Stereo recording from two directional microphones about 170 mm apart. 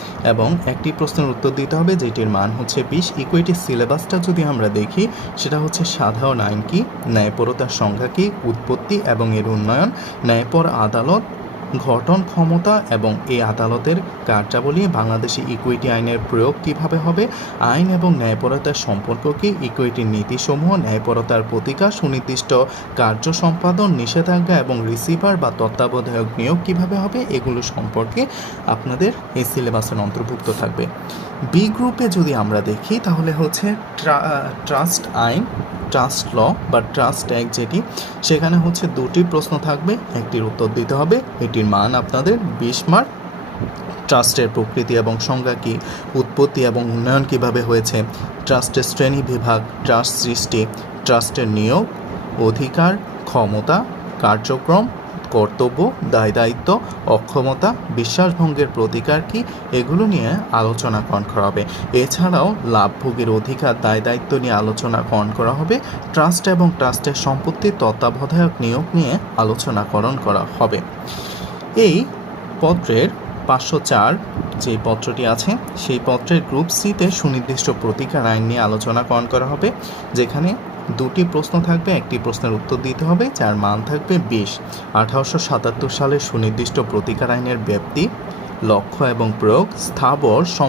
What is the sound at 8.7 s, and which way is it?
Speech, 40° left (ahead or behind).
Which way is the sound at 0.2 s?
40° left (ahead or behind).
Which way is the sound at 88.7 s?
35° left (ahead or behind).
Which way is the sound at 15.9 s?
35° left (ahead or behind).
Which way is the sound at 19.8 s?
35° left (ahead or behind).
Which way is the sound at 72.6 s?
30° left (ahead or behind).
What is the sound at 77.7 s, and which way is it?
Speech, 35° left (ahead or behind).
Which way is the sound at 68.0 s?
30° left (ahead or behind).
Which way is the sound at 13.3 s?
35° left (ahead or behind).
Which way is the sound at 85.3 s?
25° left (ahead or behind).